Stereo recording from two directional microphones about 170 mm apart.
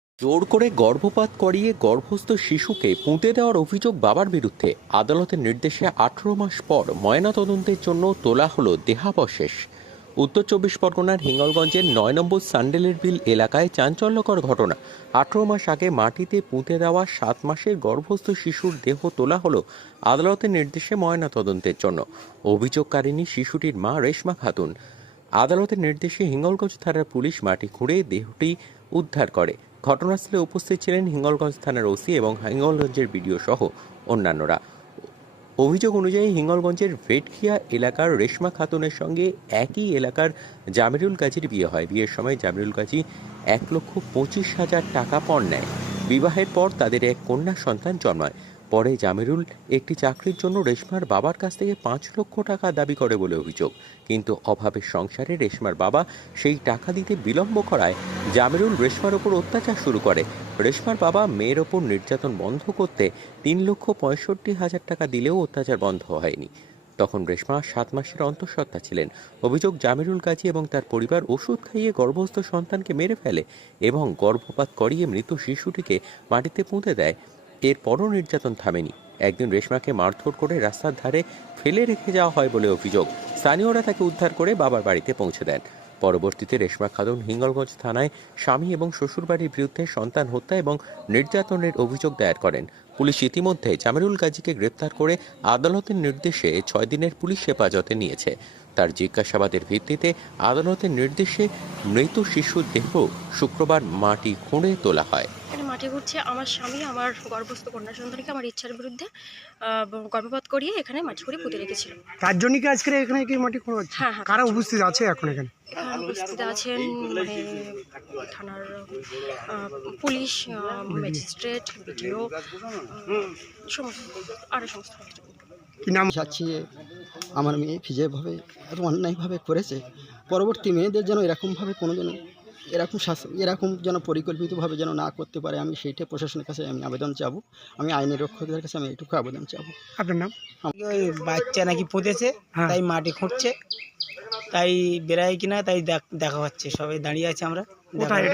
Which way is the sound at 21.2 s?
30° right (ahead or behind).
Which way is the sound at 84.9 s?
30° right (ahead or behind).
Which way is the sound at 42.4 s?
25° right (ahead or behind).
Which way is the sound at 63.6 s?
30° right (ahead or behind).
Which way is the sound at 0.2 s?
55° right (ahead or behind).